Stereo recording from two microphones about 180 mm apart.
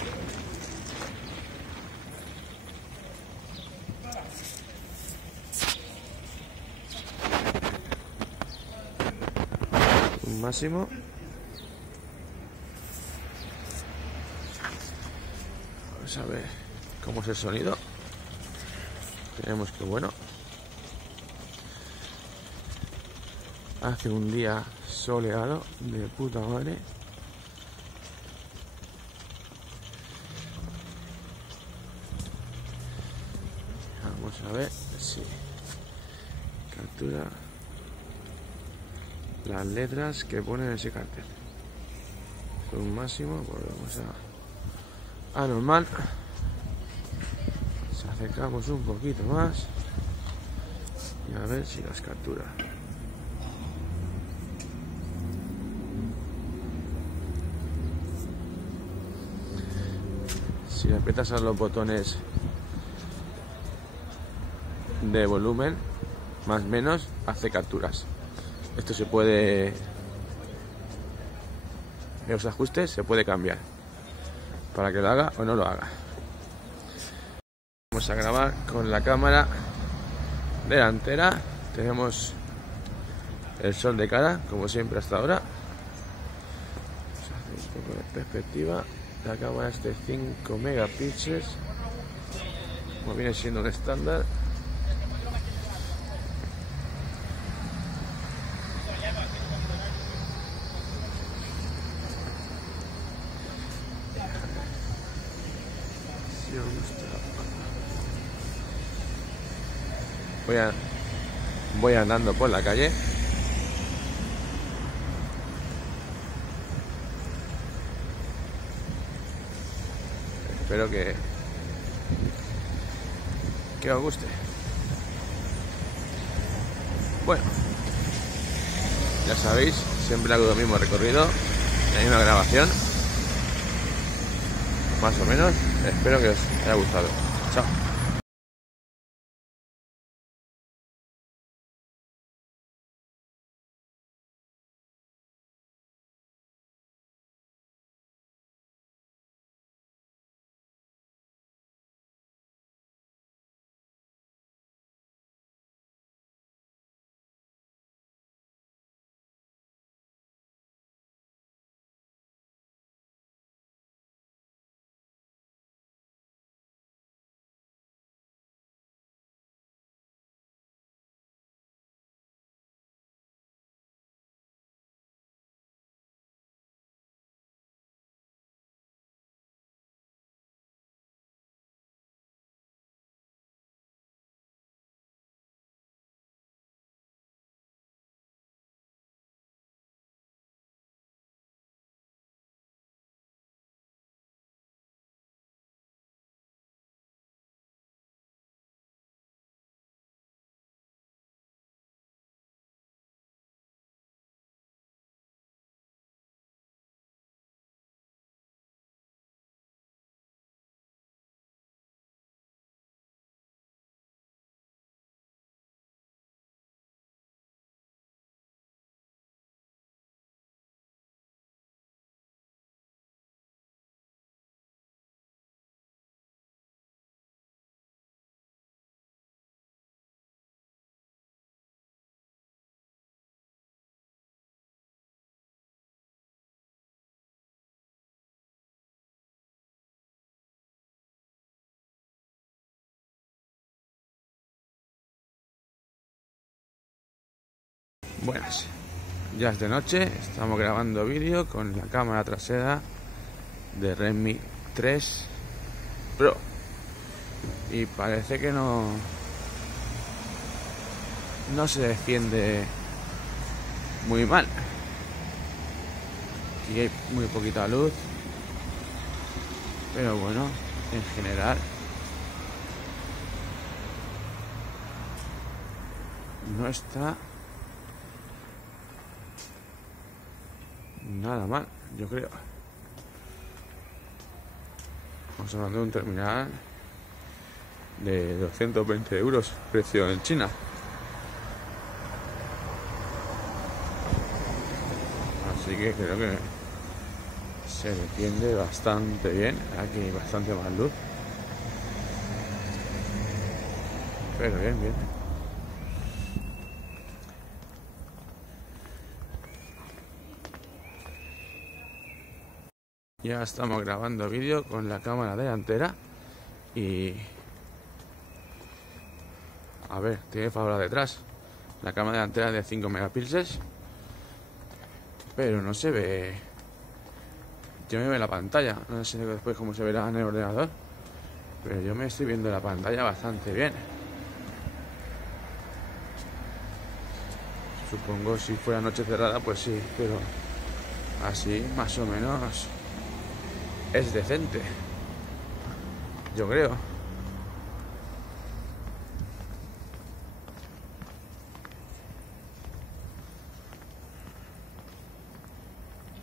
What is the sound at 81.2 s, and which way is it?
Speech, centre (ahead or behind).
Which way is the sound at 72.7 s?
5° right (ahead or behind).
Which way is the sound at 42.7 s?
10° right (ahead or behind).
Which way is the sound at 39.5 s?
5° right (ahead or behind).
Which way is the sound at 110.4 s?
10° left (ahead or behind).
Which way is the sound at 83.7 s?
Centre (ahead or behind).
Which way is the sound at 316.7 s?
60° left (ahead or behind).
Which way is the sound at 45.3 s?
5° right (ahead or behind).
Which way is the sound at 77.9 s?
Centre (ahead or behind).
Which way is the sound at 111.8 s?
10° left (ahead or behind).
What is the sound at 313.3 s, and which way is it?
A man's voice, 5° right (ahead or behind).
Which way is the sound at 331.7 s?
5° left (ahead or behind).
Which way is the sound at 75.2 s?
5° right (ahead or behind).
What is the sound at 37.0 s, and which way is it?
Speech, 15° right (ahead or behind).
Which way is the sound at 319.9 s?
Centre (ahead or behind).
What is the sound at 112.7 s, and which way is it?
Vehicle, 65° left (ahead or behind).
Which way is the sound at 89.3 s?
10° left (ahead or behind).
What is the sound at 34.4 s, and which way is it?
Speech, 15° right (ahead or behind).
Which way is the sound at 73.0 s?
20° right (ahead or behind).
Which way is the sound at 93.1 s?
5° left (ahead or behind).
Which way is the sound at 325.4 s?
5° left (ahead or behind).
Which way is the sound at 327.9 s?
Centre (ahead or behind).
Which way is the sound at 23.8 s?
15° right (ahead or behind).